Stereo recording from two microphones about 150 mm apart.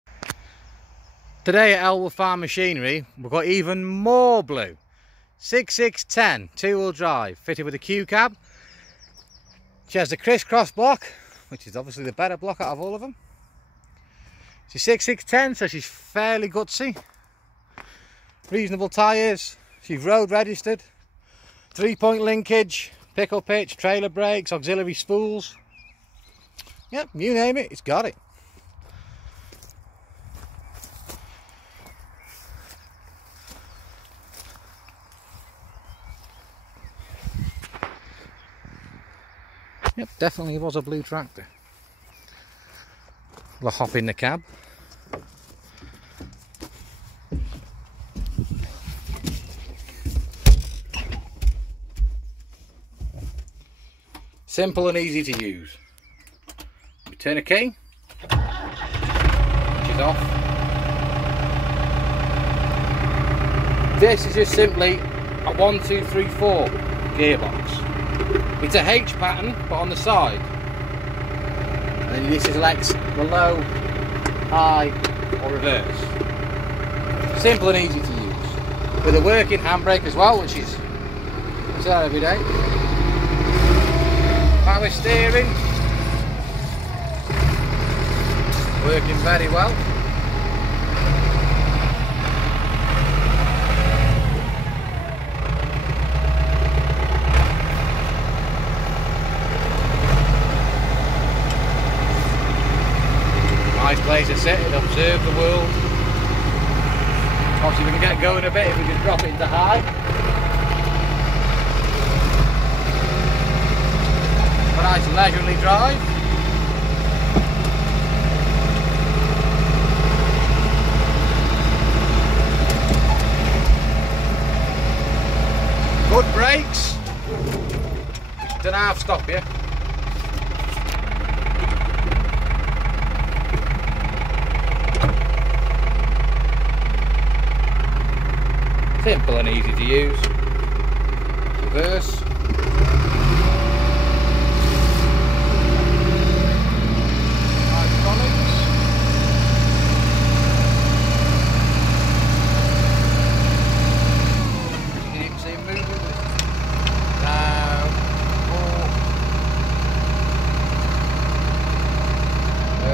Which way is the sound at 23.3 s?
5° right (ahead or behind).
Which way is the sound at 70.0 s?
20° left (ahead or behind).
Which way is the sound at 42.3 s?
25° right (ahead or behind).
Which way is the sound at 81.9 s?
20° right (ahead or behind).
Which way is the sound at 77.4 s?
15° left (ahead or behind).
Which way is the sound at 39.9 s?
30° right (ahead or behind).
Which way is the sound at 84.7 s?
5° right (ahead or behind).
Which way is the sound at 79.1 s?
15° right (ahead or behind).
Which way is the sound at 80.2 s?
5° left (ahead or behind).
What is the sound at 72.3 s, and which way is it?
Speech, 20° left (ahead or behind).